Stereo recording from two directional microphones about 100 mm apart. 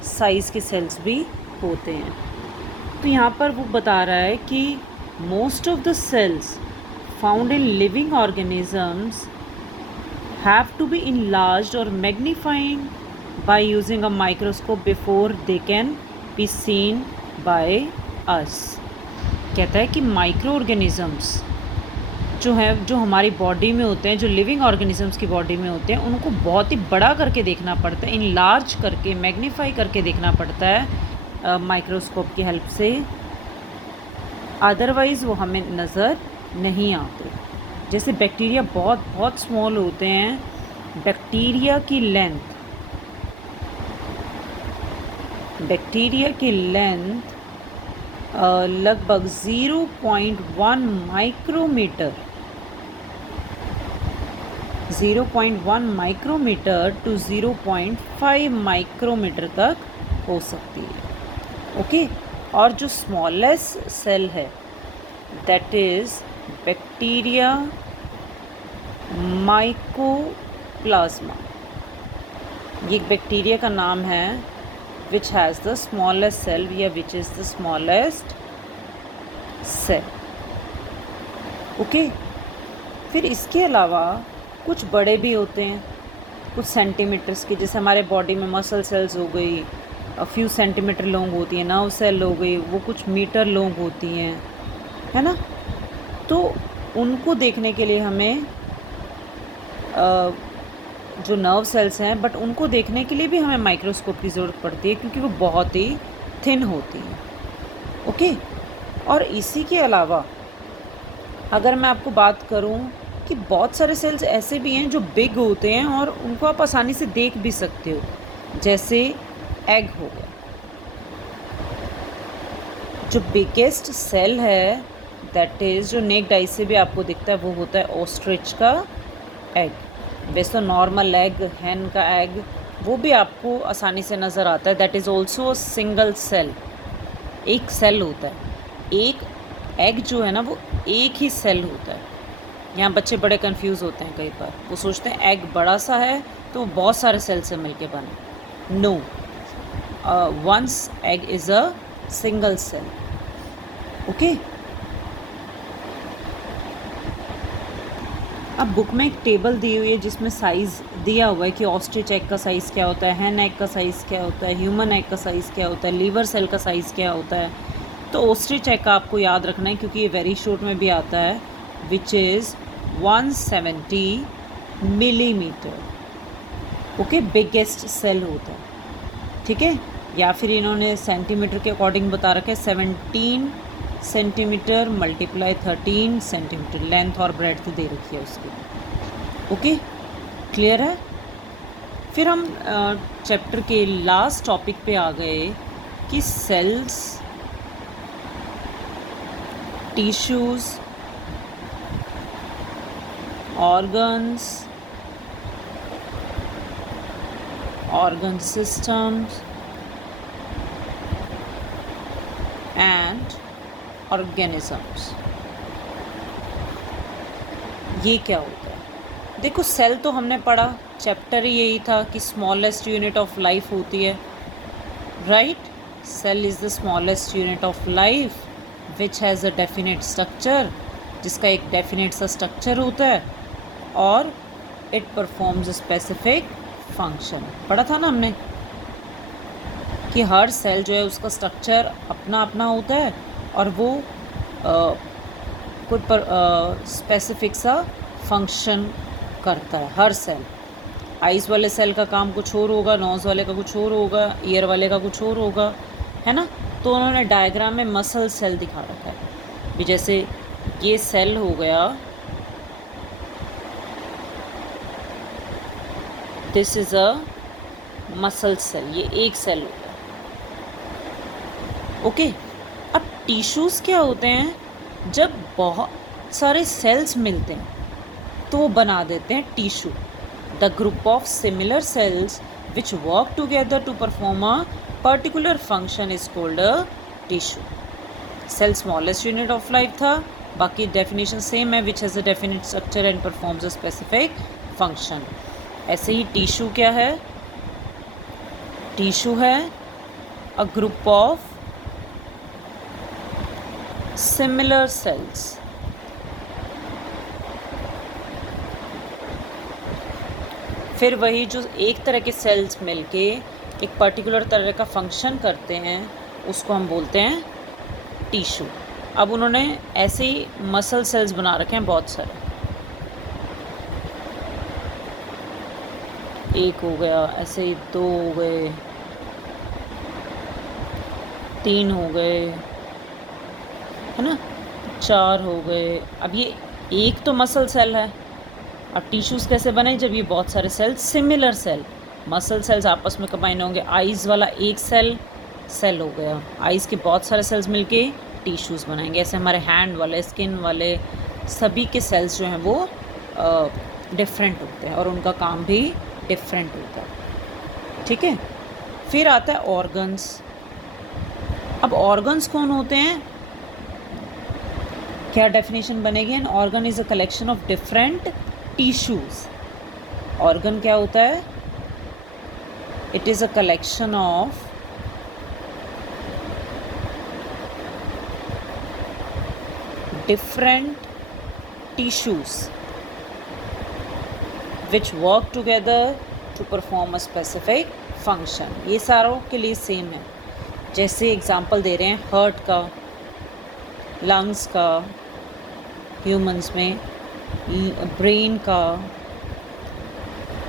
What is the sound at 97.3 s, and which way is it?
Speech, 30° right (ahead or behind).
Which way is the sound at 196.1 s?
35° right (ahead or behind).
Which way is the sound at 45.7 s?
20° right (ahead or behind).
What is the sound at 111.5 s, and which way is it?
Speech, 40° right (ahead or behind).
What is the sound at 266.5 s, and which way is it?
Speech, 45° right (ahead or behind).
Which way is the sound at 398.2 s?
50° right (ahead or behind).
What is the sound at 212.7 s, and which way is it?
A woman's voice, 45° right (ahead or behind).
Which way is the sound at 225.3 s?
45° right (ahead or behind).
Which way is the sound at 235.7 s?
40° right (ahead or behind).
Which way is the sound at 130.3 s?
30° right (ahead or behind).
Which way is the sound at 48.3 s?
30° right (ahead or behind).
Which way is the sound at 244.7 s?
40° right (ahead or behind).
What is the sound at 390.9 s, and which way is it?
Speech, 40° right (ahead or behind).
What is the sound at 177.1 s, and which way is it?
Speech, 40° right (ahead or behind).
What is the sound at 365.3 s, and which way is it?
Speech, 45° right (ahead or behind).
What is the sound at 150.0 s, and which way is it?
Speech, 45° right (ahead or behind).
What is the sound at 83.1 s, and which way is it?
Speech, 30° right (ahead or behind).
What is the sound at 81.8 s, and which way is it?
Speech, 45° right (ahead or behind).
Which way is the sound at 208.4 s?
40° right (ahead or behind).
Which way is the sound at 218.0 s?
40° right (ahead or behind).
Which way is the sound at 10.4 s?
25° right (ahead or behind).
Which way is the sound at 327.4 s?
45° right (ahead or behind).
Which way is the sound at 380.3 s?
35° right (ahead or behind).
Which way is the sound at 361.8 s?
35° right (ahead or behind).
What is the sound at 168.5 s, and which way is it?
Speech, 40° right (ahead or behind).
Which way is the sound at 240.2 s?
40° right (ahead or behind).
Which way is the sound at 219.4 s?
35° right (ahead or behind).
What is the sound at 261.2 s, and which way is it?
A woman's voice, 55° right (ahead or behind).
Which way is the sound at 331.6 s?
60° right (ahead or behind).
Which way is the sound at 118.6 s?
30° right (ahead or behind).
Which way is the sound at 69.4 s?
25° right (ahead or behind).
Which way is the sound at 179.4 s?
35° right (ahead or behind).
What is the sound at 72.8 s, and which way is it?
Speech, 30° right (ahead or behind).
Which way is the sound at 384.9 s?
35° right (ahead or behind).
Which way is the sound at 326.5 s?
55° right (ahead or behind).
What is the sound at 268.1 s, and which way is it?
Speech, 50° right (ahead or behind).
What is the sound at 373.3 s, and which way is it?
Speech, 35° right (ahead or behind).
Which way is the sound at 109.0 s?
30° right (ahead or behind).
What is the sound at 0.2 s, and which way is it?
Speech, 20° right (ahead or behind).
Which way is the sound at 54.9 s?
25° right (ahead or behind).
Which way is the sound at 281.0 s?
50° right (ahead or behind).